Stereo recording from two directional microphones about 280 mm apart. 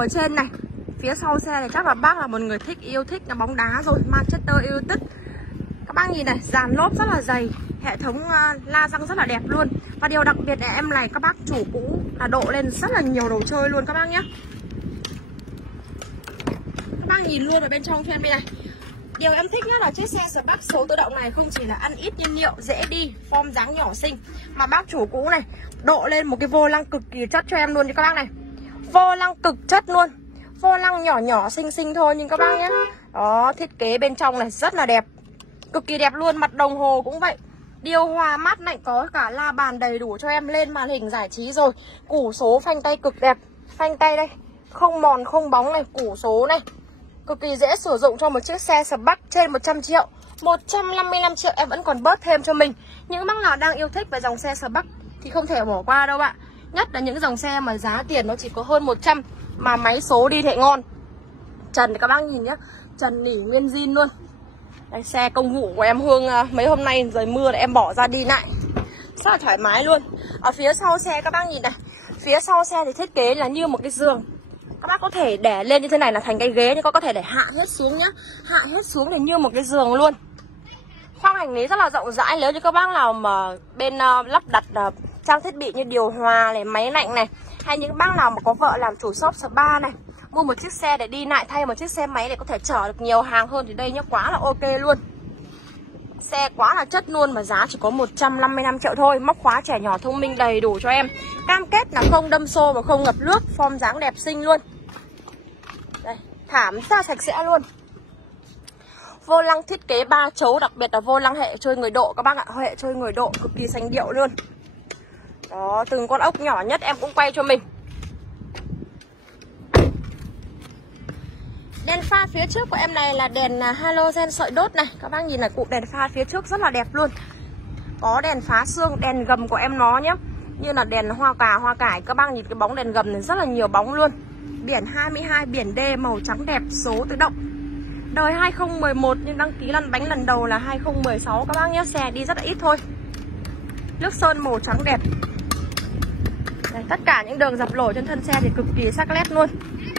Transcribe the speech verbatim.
Ở trên này, phía sau xe này chắc là bác là một người thích yêu thích cái bóng đá rồi, Manchester United. Các bác nhìn này, dàn lốp rất là dày, hệ thống uh, la răng rất là đẹp luôn. Và điều đặc biệt là em này các bác chủ cũ là độ lên rất là nhiều đồ chơi luôn các bác nhé. Các bác nhìn luôn ở bên trong cho em bên này. Điều em thích nhất là chiếc xe Spark số tự động này không chỉ là ăn ít nhiên liệu, dễ đi, form dáng nhỏ xinh, mà bác chủ cũ này độ lên một cái vô lăng cực kỳ chất cho em luôn cho các bác này. Vô lăng cực chất luôn. Vô lăng nhỏ nhỏ xinh xinh thôi nhưng các bác nhé. Đó, thiết kế bên trong này rất là đẹp, cực kỳ đẹp luôn. Mặt đồng hồ cũng vậy, điều hòa mát lạnh, có cả la bàn đầy đủ cho em, lên màn hình giải trí rồi. Củ số phanh tay cực đẹp, phanh tay đây không mòn không bóng này, củ số này cực kỳ dễ sử dụng cho một chiếc xe Spark trên một trăm triệu. Một trăm năm mươi lăm triệu em vẫn còn bớt thêm cho mình. Những bác nào đang yêu thích về dòng xe Spark thì không thể bỏ qua đâu ạ. Nhất là những dòng xe mà giá tiền nó chỉ có hơn một trăm mà máy số đi thì ngon. Trần các bác nhìn nhé, trần nỉ nguyên zin luôn. Đây, xe công vụ của em Hương mấy hôm nay trời mưa em bỏ ra đi lại rất là thoải mái luôn. Ở phía sau xe các bác nhìn này, phía sau xe thì thiết kế là như một cái giường. Các bác có thể để lên như thế này là thành cái ghế, nhưng có thể để hạ hết xuống nhá. Hạ hết xuống thì như một cái giường luôn. Khoang hành lý rất là rộng rãi. Nếu như các bác nào mà bên uh, lắp đặt uh, trang thiết bị như điều hòa này, máy lạnh này, hay những bác nào mà có vợ làm chủ shop spa này, mua một chiếc xe để đi lại thay một chiếc xe máy để có thể chở được nhiều hàng hơn thì đây nhá, quá là ok luôn. Xe quá là chất luôn mà giá chỉ có một trăm năm mươi lăm triệu thôi. Móc khóa trẻ nhỏ thông minh đầy đủ cho em. Cam kết là không đâm xô và không ngập nước, form dáng đẹp xinh luôn. Đây, thảm ra sạch sẽ luôn. Vô lăng thiết kế ba chấu, đặc biệt là vô lăng hệ chơi người độ các bác ạ, hệ chơi người độ cực kỳ sành điệu luôn. Đó, từng con ốc nhỏ nhất em cũng quay cho mình. Đèn pha phía trước của em này là đèn halogen sợi đốt này. Các bác nhìn là cụm đèn pha phía trước rất là đẹp luôn. Có đèn phá xương, đèn gầm của em nó nhé, như là đèn hoa cà hoa cải. Các bác nhìn cái bóng đèn gầm này rất là nhiều bóng luôn. Biển hai mươi hai, biển D màu trắng đẹp, số tự động. Đời hai không một một nhưng đăng ký lăn bánh lần đầu là hai không một sáu các bác nhé. Xe đi rất là ít thôi. Nước sơn màu trắng đẹp. Đây, tất cả những đường dập nổi trên thân xe thì cực kỳ sắc nét luôn.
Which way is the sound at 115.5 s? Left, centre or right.
Centre.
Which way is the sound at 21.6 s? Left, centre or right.
Left.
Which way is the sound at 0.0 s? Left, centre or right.
Centre.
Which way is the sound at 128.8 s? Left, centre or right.
Centre.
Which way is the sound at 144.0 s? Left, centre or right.
Centre.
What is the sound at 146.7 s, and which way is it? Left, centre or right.
A man's voice, centre.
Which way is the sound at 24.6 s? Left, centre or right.
Centre.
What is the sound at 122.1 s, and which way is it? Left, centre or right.
A woman's voice, centre.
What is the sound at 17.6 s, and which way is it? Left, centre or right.
A woman's voice, centre.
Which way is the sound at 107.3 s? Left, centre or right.
Centre.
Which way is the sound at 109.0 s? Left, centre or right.
Centre.